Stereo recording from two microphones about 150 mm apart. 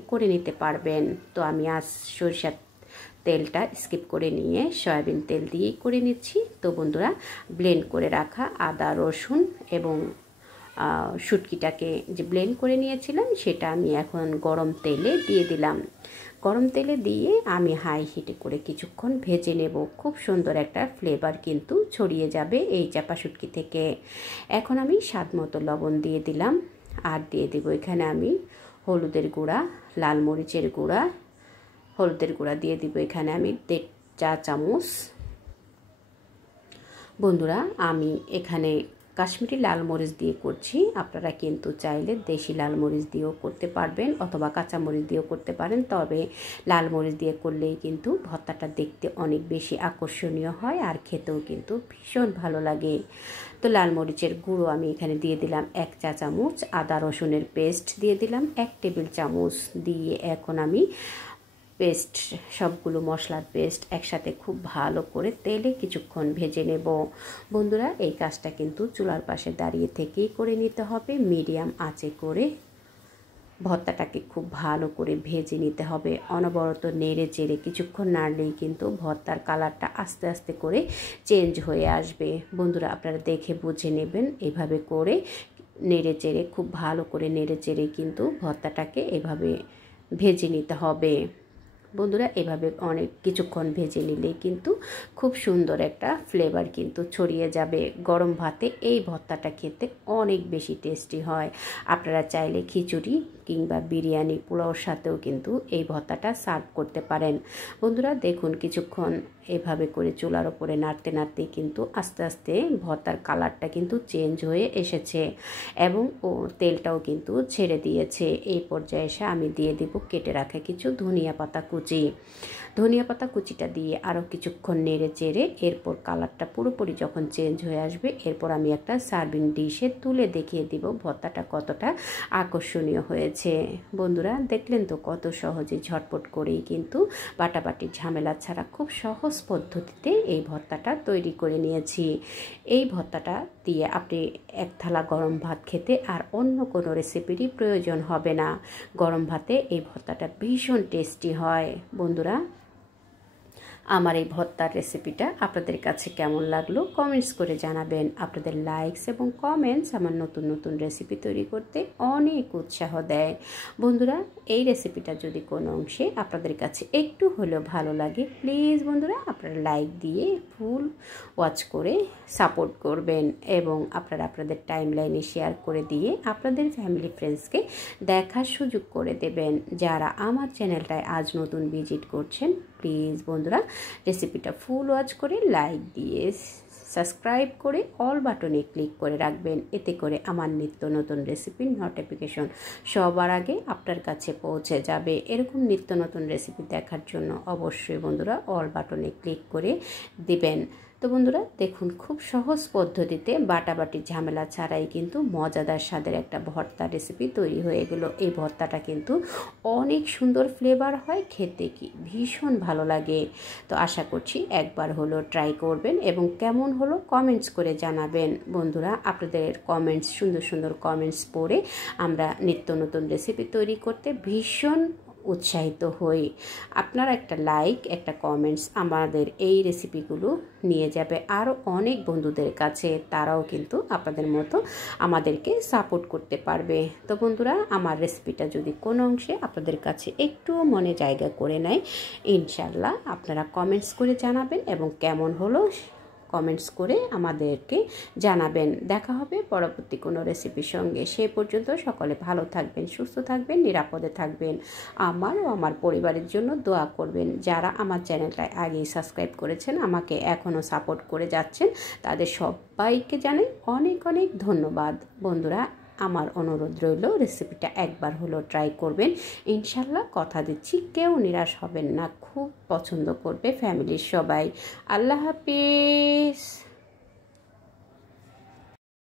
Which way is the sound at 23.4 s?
15° left (ahead or behind).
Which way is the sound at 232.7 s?
20° left (ahead or behind).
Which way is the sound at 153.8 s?
15° left (ahead or behind).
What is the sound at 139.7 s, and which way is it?
A woman's voice, 15° left (ahead or behind).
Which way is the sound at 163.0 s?
15° left (ahead or behind).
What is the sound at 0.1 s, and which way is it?
A woman's voice, 10° left (ahead or behind).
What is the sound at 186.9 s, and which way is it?
A woman's voice, 15° left (ahead or behind).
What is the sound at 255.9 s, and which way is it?
Speech, 20° left (ahead or behind).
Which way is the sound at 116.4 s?
15° left (ahead or behind).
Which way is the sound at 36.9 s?
15° left (ahead or behind).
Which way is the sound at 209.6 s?
15° left (ahead or behind).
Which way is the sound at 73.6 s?
15° left (ahead or behind).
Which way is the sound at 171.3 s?
15° left (ahead or behind).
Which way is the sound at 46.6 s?
15° left (ahead or behind).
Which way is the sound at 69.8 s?
20° left (ahead or behind).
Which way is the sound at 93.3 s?
15° left (ahead or behind).